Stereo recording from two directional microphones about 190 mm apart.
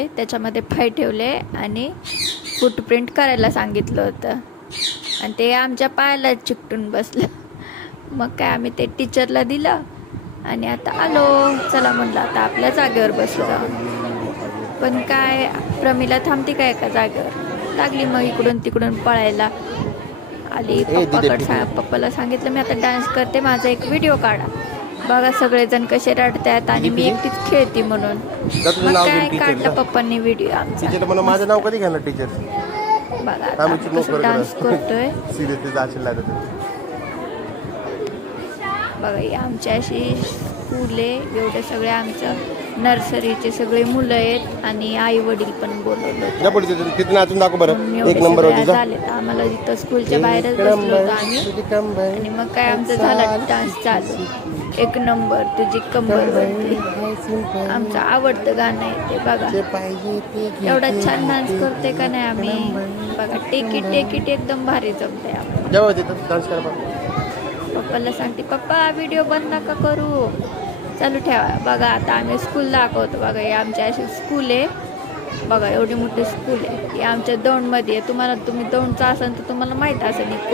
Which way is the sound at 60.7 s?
40° left (ahead or behind).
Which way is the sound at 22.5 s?
50° left (ahead or behind).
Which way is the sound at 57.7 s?
45° left (ahead or behind).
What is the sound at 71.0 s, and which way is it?
A woman's voice, 40° left (ahead or behind).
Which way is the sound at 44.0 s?
40° left (ahead or behind).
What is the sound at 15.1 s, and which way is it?
A woman's voice, 50° left (ahead or behind).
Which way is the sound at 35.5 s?
20° right (ahead or behind).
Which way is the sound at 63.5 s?
40° left (ahead or behind).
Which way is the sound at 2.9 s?
50° left (ahead or behind).